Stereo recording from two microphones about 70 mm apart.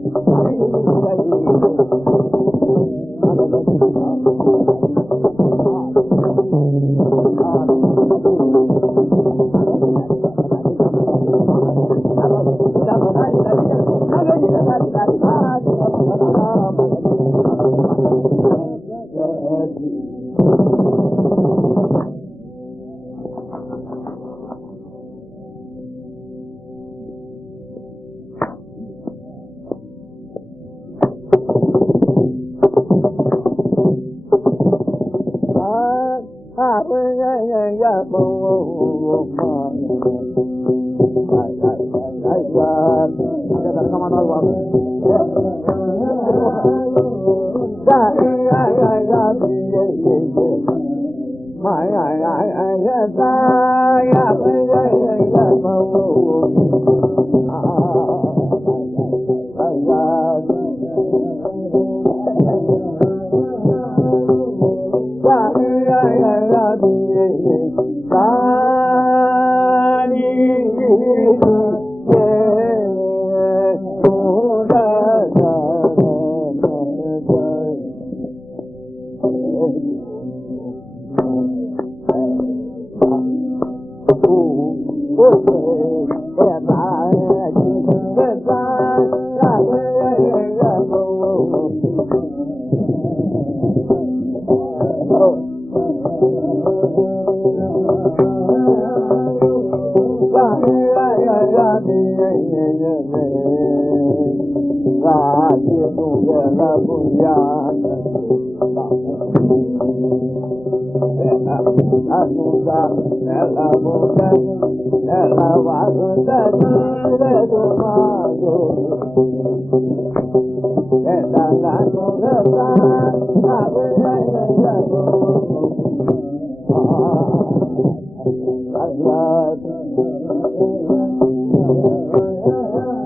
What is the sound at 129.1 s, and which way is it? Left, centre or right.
Music, centre.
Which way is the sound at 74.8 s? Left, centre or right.
Left.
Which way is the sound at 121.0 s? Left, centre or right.
Left.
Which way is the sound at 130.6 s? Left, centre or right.
Centre.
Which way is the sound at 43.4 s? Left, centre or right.
Centre.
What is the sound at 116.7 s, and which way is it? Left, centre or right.
Speech, left.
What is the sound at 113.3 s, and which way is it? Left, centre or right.
Speech, centre.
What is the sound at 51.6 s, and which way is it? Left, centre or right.
Music, left.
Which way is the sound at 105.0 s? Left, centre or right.
Left.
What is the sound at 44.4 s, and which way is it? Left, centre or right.
Music, centre.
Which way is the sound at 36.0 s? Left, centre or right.
Left.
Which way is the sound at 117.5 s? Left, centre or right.
Centre.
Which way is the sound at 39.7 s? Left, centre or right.
Centre.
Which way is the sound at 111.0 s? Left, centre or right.
Centre.